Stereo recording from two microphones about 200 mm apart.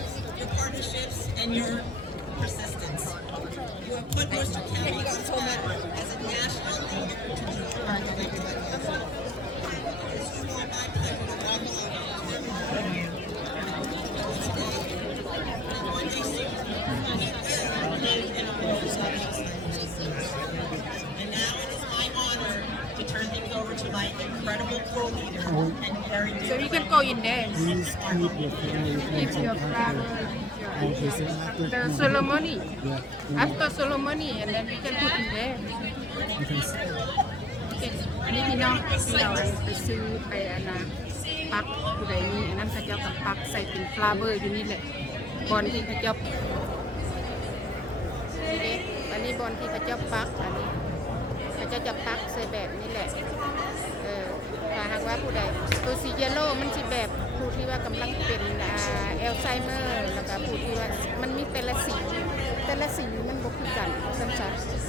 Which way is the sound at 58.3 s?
5° left (ahead or behind).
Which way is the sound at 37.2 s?
40° right (ahead or behind).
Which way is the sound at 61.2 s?
5° left (ahead or behind).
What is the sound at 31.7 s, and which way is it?
Speech, 5° right (ahead or behind).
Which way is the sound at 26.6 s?
Centre (ahead or behind).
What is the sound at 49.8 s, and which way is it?
Speech, centre (ahead or behind).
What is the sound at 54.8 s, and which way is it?
Speech, 5° left (ahead or behind).